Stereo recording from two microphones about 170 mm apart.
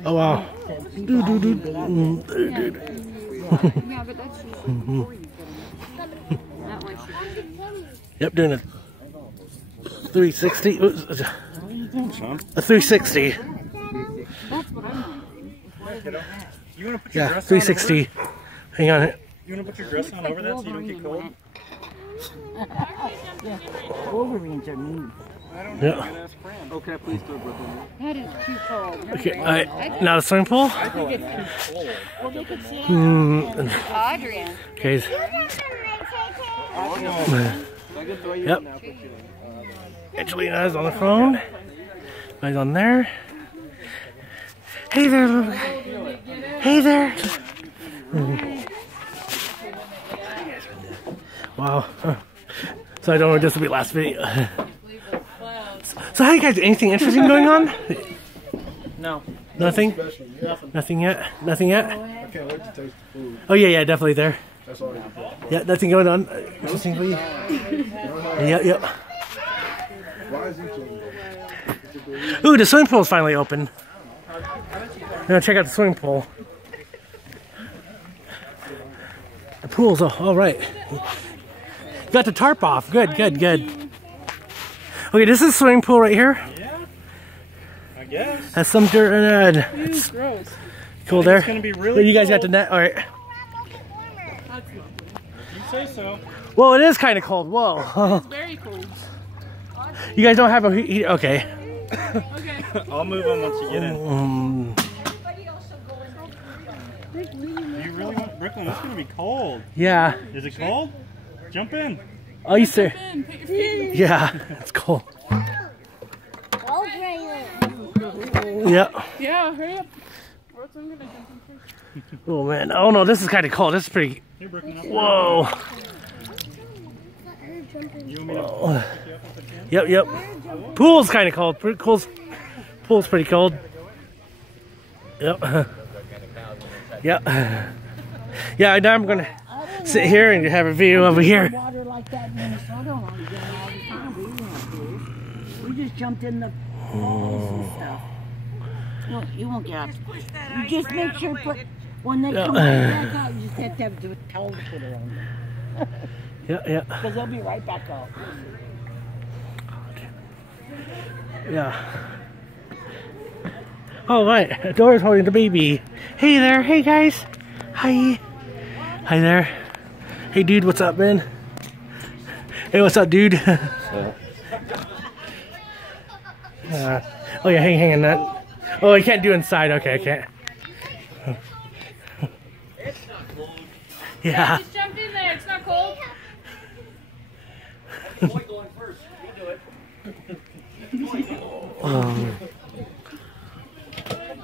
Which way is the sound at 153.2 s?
75° right (ahead or behind).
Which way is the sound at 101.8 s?
75° left (ahead or behind).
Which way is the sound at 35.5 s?
65° left (ahead or behind).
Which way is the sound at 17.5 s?
20° right (ahead or behind).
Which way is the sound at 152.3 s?
Centre (ahead or behind).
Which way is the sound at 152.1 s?
20° right (ahead or behind).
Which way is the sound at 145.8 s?
65° right (ahead or behind).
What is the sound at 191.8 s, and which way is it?
Speech, 20° right (ahead or behind).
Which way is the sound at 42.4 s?
Centre (ahead or behind).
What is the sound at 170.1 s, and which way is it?
Speech, centre (ahead or behind).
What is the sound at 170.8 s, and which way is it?
A man's voice, 20° right (ahead or behind).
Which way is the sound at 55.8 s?
10° right (ahead or behind).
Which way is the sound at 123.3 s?
5° left (ahead or behind).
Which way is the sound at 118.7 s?
Centre (ahead or behind).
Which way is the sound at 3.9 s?
20° right (ahead or behind).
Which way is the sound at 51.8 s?
15° right (ahead or behind).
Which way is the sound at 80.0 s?
35° right (ahead or behind).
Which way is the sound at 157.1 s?
40° left (ahead or behind).